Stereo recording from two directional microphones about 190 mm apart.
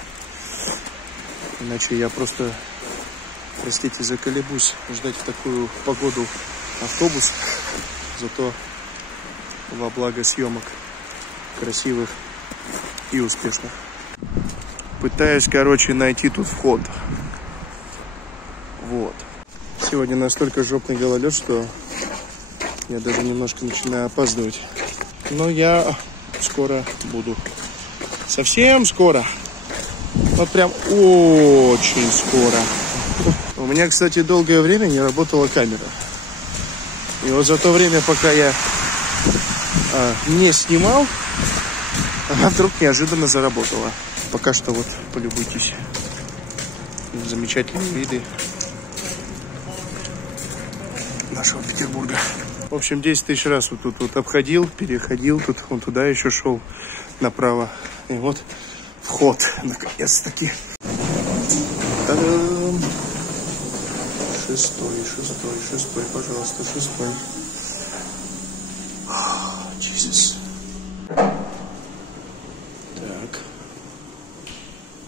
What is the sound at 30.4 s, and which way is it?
Speech, 30° right (ahead or behind).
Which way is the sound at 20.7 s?
25° right (ahead or behind).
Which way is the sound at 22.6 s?
55° left (ahead or behind).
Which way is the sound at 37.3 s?
25° right (ahead or behind).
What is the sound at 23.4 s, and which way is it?
Speech, 20° right (ahead or behind).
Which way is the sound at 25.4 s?
30° right (ahead or behind).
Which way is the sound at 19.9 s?
15° right (ahead or behind).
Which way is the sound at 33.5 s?
15° right (ahead or behind).